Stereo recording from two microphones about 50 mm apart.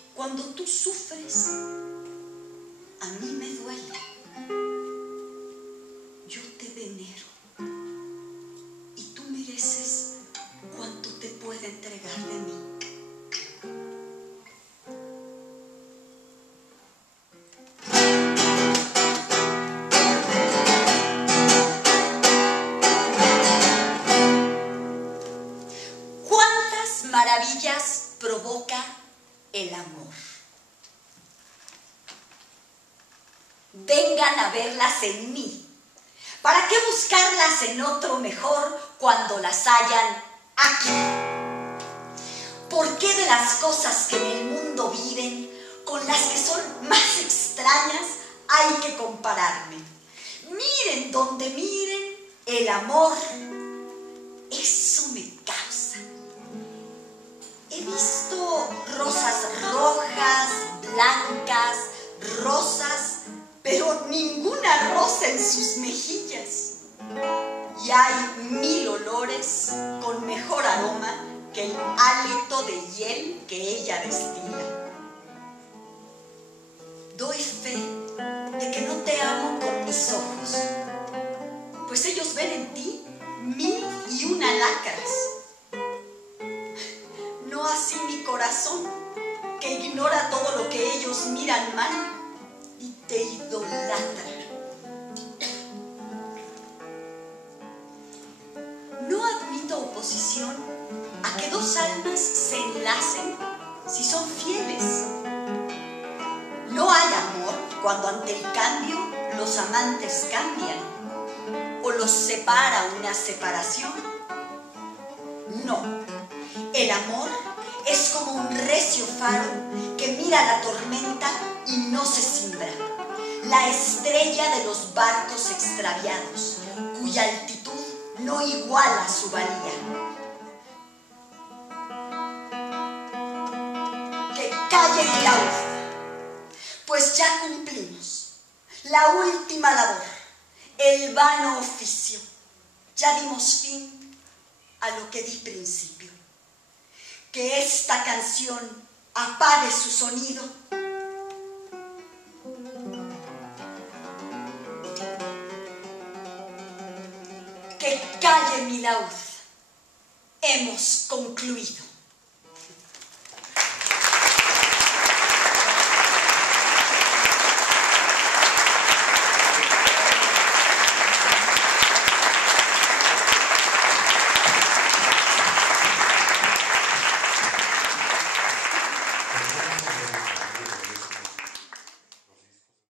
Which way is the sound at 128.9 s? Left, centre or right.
Centre.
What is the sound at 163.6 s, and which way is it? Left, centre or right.
Applause, right.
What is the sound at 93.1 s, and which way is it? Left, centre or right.
Music, centre.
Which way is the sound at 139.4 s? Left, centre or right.
Centre.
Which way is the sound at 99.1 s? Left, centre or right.
Centre.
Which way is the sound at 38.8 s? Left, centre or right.
Centre.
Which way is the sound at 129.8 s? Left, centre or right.
Centre.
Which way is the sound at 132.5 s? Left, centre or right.
Centre.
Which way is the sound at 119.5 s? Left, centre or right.
Centre.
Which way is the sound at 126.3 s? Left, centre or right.
Centre.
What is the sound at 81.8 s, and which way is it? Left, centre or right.
A woman's voice, centre.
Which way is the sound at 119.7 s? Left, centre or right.
Centre.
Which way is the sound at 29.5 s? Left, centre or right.
Centre.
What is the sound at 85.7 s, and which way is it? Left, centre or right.
Music, centre.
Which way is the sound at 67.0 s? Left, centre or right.
Centre.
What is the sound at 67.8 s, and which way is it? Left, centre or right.
Music, centre.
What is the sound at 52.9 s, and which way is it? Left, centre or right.
Music, centre.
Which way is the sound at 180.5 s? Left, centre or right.
Right.